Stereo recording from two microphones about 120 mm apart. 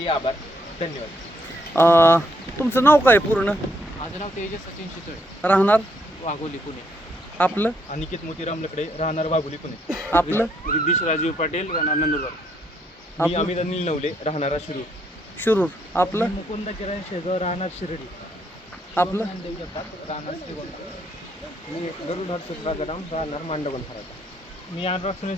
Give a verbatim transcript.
आभार, धन्यवाद. तुमचं नाव काय पूर्ण? माझं नाव तेजस सचिन शितोळे, राहणार वाघोली पुणे. आपलं? अनिकेत मोतीराम लकडे, राहणार वाघोली पुणे. आपलं? रिद्धीश राजीव पाटील, राहणार नंदुरबार. मी अमित अनिल नवले, राहणारा शिरूर. शिरूर. आपलं? मुकुंद किरण शेजो, राहणार शिर्डी. आपलं? राहणार श्रीगोंदा. मी गरुड हर्षद राजाराम, राहणार मांडवगण. मी अनुराग सुनील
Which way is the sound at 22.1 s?
45° left (ahead or behind).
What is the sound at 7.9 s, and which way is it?
Speech, 70° left (ahead or behind).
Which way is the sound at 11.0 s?
70° left (ahead or behind).